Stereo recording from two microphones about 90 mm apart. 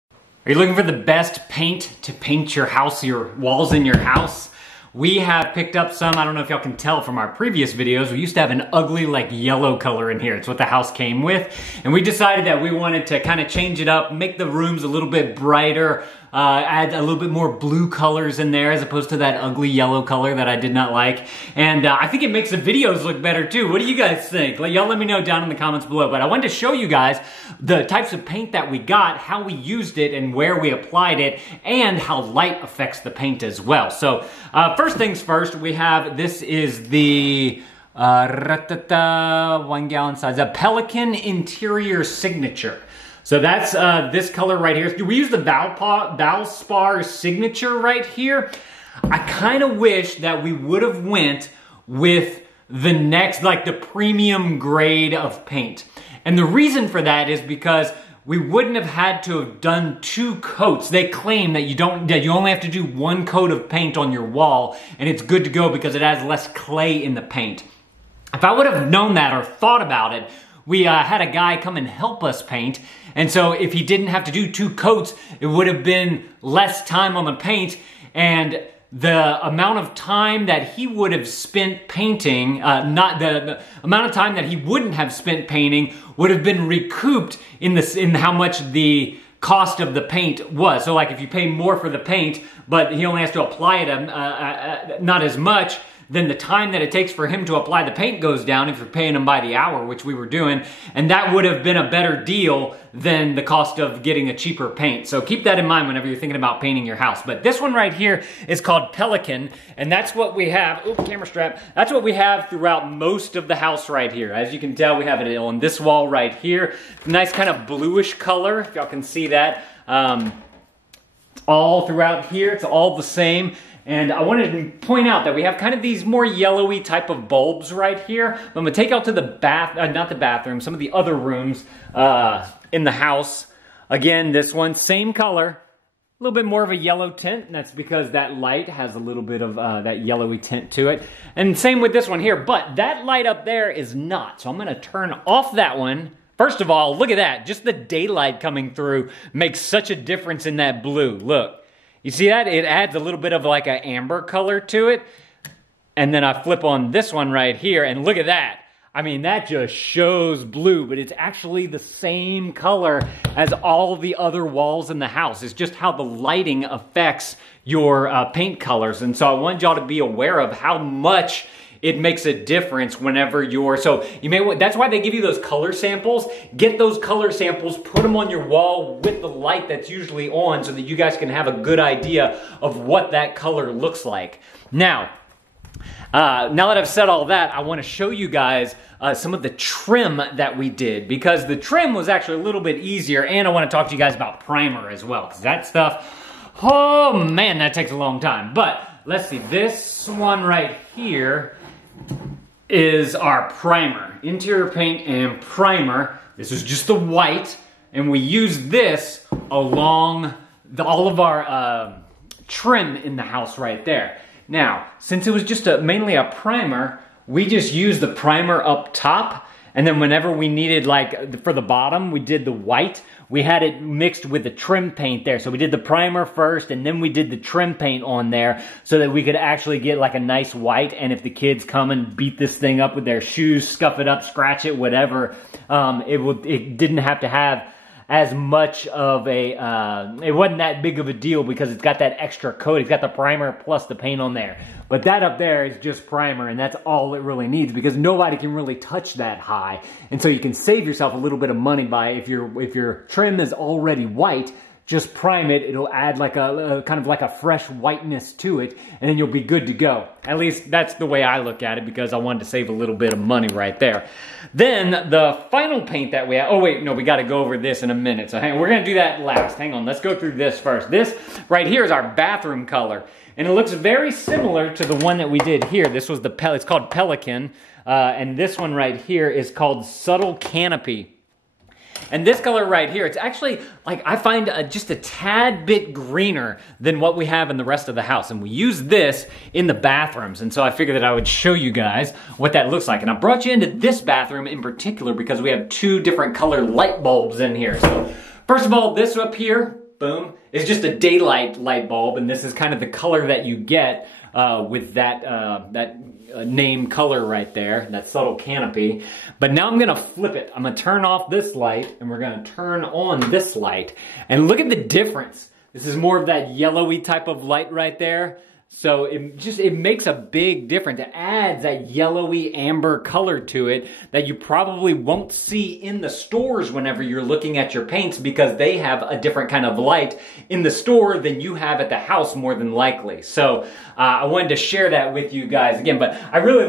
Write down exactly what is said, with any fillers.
Are you looking for the best paint to paint your house, your walls in your house? We have picked up some, I don't know if y'all can tell from our previous videos, we used to have an ugly like yellow color in here. It's what the house came with. And we decided that we wanted to kind of change it up, make the rooms a little bit brighter, uh, add a little bit more blue colors in there as opposed to that ugly yellow color that I did not like. And uh, I think it makes the videos look better too. What do you guys think? Like, y'all let me know down in the comments below. But I wanted to show you guys the types of paint that we got, how we used it, and where we applied it, and how light affects the paint as well. So uh, first things first, we have, this is the uh, one gallon size, a Pelican Interior Signature. So that's uh, this color right here. We use the Valpa, Valspar Signature right here. I kind of wish that we would have went with the next, like the premium grade of paint. And the reason for that is because we wouldn't have had to have done two coats. They claim that you don't, that you only have to do one coat of paint on your wall and it's good to go because it has less clay in the paint. If I would have known that or thought about it, we uh, had a guy come and help us paint. And so if he didn't have to do two coats, it would have been less time on the paint. And the amount of time that he would have spent painting, uh, not the, the amount of time that he wouldn't have spent painting would have been recouped in this, in how much the cost of the paint was. So like if you pay more for the paint, but he only has to apply it uh, uh, not as much, then the time that it takes for him to apply the paint goes down if you're paying him by the hour, which we were doing, and that would have been a better deal than the cost of getting a cheaper paint. So keep that in mind whenever you're thinking about painting your house. But this one right here is called Pelican, and that's what we have, oops, camera strap, that's what we have throughout most of the house right here. As you can tell, we have it on this wall right here. Nice kind of bluish color, if y'all can see that. Um, it's all throughout here, it's all the same. And I wanted to point out that we have kind of these more yellowy type of bulbs right here. But I'm gonna take out to the bath, uh, not the bathroom, some of the other rooms uh, in the house. Again, this one, same color, a little bit more of a yellow tint, and that's because that light has a little bit of uh, that yellowy tint to it. And same with this one here, but that light up there is not. So I'm gonna turn off that one. First of all, look at that. Just the daylight coming through makes such a difference in that blue, look. You see that? It adds a little bit of like an amber color to it. And then I flip on this one right here and look at that. I mean, that just shows blue, but it's actually the same color as all the other walls in the house. It's just how the lighting affects your uh, paint colors. And so I want y'all to be aware of how much it makes a difference whenever you're, so you may, that's why they give you those color samples. Get those color samples, put them on your wall with the light that's usually on so that you guys can have a good idea of what that color looks like. Now, Uh, now that I've said all that, I want to show you guys uh, some of the trim that we did, because the trim was actually a little bit easier, and I want to talk to you guys about primer as well, because that stuff, oh man, that takes a long time. But let's see, this one right here is our primer, interior paint and primer. This is just the white, and we use this along the, all of our uh, trim in the house right there. Now, since it was just a, mainly a primer, we just used the primer up top, and then whenever we needed, like, for the bottom, we did the white. We had it mixed with the trim paint there. So we did the primer first, and then we did the trim paint on there so that we could actually get, like, a nice white, and if the kids come and beat this thing up with their shoes, scuff it up, scratch it, whatever, um, it, would, it didn't have to have as much of a, uh, it wasn't that big of a deal because it's got that extra coat. It's got the primer plus the paint on there. But that up there is just primer, and that's all it really needs because nobody can really touch that high. And so you can save yourself a little bit of money by, if your if your trim is already white, just prime it. It'll add like a, a kind of like a fresh whiteness to it, and then you'll be good to go. At least that's the way I look at it because I wanted to save a little bit of money right there. Then the final paint that we have, oh wait, no, we got to go over this in a minute. So hang on, we're going to do that last. Hang on, let's go through this first. This right here is our bathroom color, and it looks very similar to the one that we did here. This was the, Pel it's called Pelican, uh, and this one right here is called Subtle Canopy. And this color right here, it's actually, like, I find uh, just a tad bit greener than what we have in the rest of the house. And we use this in the bathrooms. And so I figured that I would show you guys what that looks like. And I brought you into this bathroom in particular because we have two different color light bulbs in here. So first of all, this up here, boom, is just a daylight light bulb. And this is kind of the color that you get uh, with that, uh, that uh, name color right there, that Subtle Canopy. But now I'm gonna flip it. I'm gonna turn off this light and we're gonna turn on this light. And look at the difference. This is more of that yellowy type of light right there. So it just, it makes a big difference. It adds that yellowy amber color to it that you probably won't see in the stores whenever you're looking at your paints because they have a different kind of light in the store than you have at the house more than likely. So uh, I wanted to share that with you guys again, but I really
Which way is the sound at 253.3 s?
25° left (ahead or behind).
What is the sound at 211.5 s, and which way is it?
Speech, 10° left (ahead or behind).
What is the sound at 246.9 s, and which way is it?
Speech, 25° left (ahead or behind).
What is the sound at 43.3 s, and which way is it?
Mantra, 10° right (ahead or behind).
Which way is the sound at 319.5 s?
20° right (ahead or behind).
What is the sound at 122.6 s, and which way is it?
Speech, 10° right (ahead or behind).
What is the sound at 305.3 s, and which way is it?
Speech, 35° right (ahead or behind).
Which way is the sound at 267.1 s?
Centre (ahead or behind).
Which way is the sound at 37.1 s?
15° right (ahead or behind).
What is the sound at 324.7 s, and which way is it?
Speech, 20° right (ahead or behind).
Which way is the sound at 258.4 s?
65° left (ahead or behind).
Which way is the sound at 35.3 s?
10° left (ahead or behind).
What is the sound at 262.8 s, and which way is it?
Speech, 15° left (ahead or behind).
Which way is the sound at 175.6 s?
15° right (ahead or behind).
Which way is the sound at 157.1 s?
10° right (ahead or behind).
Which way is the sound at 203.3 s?
15° left (ahead or behind).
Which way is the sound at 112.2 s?
15° right (ahead or behind).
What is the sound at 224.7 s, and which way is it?
Speech, 20° left (ahead or behind).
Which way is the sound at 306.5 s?
20° right (ahead or behind).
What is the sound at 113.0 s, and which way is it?
Speech, 10° left (ahead or behind).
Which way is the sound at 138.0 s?
25° left (ahead or behind).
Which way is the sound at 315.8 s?
20° right (ahead or behind).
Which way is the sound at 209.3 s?
20° right (ahead or behind).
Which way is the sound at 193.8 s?
15° left (ahead or behind).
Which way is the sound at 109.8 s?
15° right (ahead or behind).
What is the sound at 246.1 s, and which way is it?
Speech, 40° left (ahead or behind).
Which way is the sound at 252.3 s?
55° left (ahead or behind).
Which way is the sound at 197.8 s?
20° right (ahead or behind).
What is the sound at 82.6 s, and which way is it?
Speech, centre (ahead or behind).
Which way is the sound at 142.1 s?
15° right (ahead or behind).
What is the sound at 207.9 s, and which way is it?
A man's voice, 15° right (ahead or behind).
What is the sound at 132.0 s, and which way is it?
A man's voice, 20° left (ahead or behind).